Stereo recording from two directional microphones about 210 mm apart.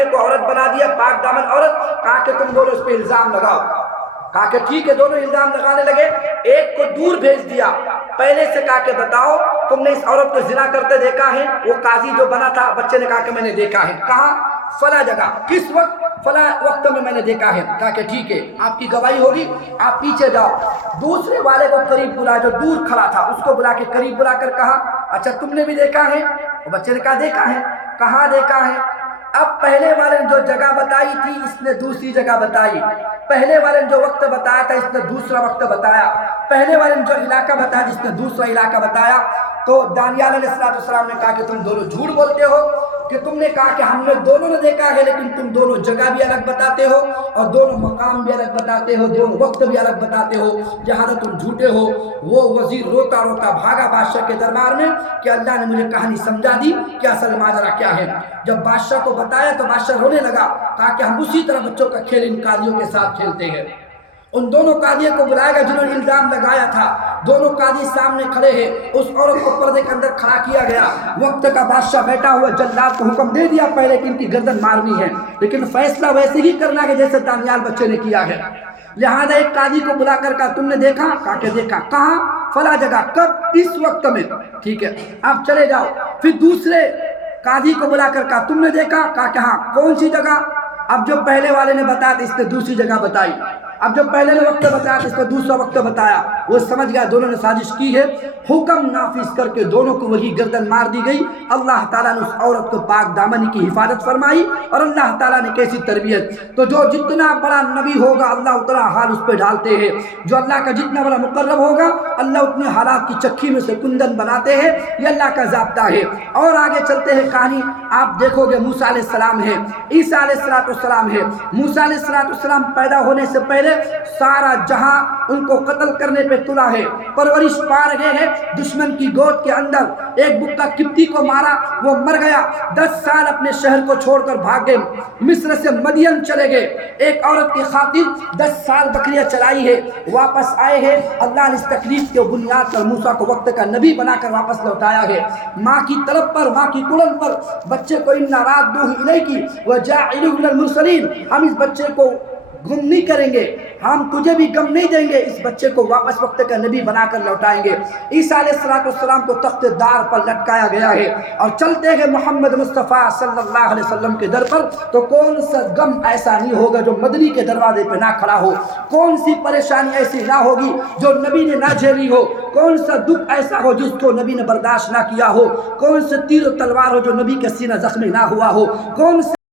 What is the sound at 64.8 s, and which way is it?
Speech, 60° left (ahead or behind).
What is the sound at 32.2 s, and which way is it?
A man's voice, 45° left (ahead or behind).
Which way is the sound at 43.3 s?
35° left (ahead or behind).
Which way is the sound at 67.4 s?
60° left (ahead or behind).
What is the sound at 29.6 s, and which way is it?
A man's voice, 45° left (ahead or behind).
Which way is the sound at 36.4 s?
60° left (ahead or behind).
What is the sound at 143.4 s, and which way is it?
A man's voice, 20° left (ahead or behind).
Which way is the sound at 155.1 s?
15° left (ahead or behind).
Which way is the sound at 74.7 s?
10° left (ahead or behind).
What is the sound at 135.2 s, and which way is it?
A man's voice, 10° left (ahead or behind).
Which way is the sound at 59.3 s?
60° left (ahead or behind).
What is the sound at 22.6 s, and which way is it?
A woman's voice, 35° left (ahead or behind).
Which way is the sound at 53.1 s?
60° left (ahead or behind).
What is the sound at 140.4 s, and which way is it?
A man's voice, 30° left (ahead or behind).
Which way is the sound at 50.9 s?
60° left (ahead or behind).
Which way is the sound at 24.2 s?
45° left (ahead or behind).